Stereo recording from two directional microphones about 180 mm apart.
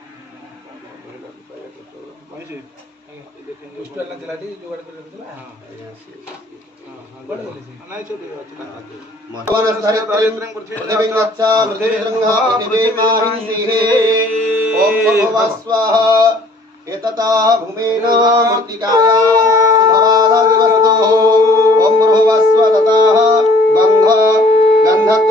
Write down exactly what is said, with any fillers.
पुष्पाला चलाटी जोगाड़ कर देला हां हां नाही छोटी मानस्तारित्रं पृथिवींगच्छ पृथिवीरंगा पृथिवीमाहिंसिहे ओम भगवः स्वाहा एतता भूमेन मृत्तिकाया सुभवादादिवस्तु ओम भगवः स्वतः गंध गंध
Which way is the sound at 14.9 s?
10° right (ahead or behind).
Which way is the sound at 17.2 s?
20° right (ahead or behind).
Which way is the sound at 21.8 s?
20° right (ahead or behind).